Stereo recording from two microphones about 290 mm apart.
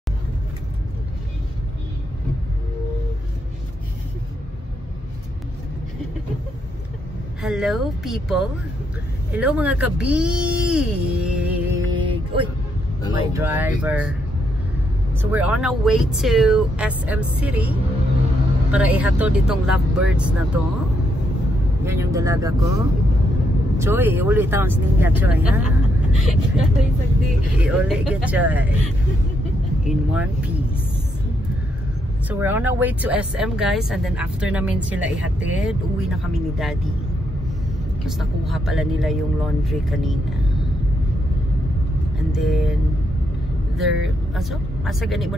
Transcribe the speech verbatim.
Hello people. Hello mga kabig. Uy, my driver. So we're on our way to S M City para ihatod itong lovebirds na to. Yan yung dalaga ko. Choy, iuli taon niya, Choy, ha? Iuli ka, Choy. In one piece. So we're on our way to S M, guys, and then after namin sila ihatid, uwi na kami ni Daddy. Kasi nakuha pala nila yung laundry kanina. And then, they're, aso? Asa gani mo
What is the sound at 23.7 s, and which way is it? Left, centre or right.
Speech, centre.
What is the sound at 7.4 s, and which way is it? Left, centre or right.
Speech, centre.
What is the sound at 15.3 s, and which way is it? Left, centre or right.
Speech, centre.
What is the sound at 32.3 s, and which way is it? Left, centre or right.
Speech, centre.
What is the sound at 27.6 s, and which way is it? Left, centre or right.
Speech, centre.